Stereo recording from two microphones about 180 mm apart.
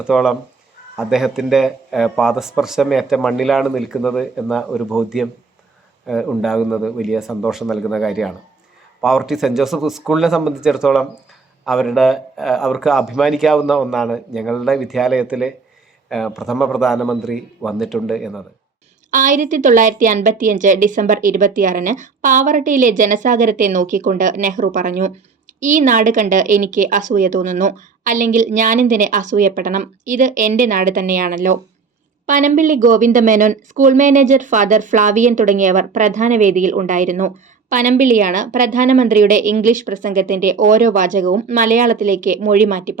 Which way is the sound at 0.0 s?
Centre (ahead or behind).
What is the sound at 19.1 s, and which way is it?
A woman's voice, 45° right (ahead or behind).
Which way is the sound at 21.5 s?
45° right (ahead or behind).